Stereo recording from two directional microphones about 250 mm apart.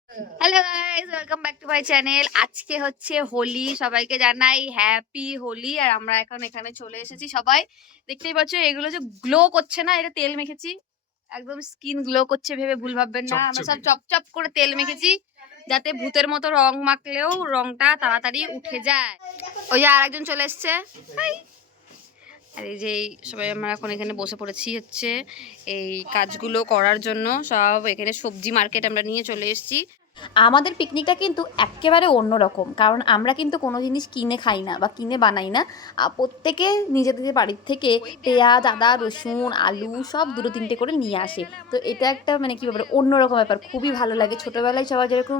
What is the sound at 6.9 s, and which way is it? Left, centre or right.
A woman's voice, centre.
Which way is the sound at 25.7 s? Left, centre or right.
Left.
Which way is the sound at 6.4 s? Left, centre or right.
Left.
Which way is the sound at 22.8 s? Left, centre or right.
Centre.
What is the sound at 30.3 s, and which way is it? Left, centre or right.
A woman's voice, centre.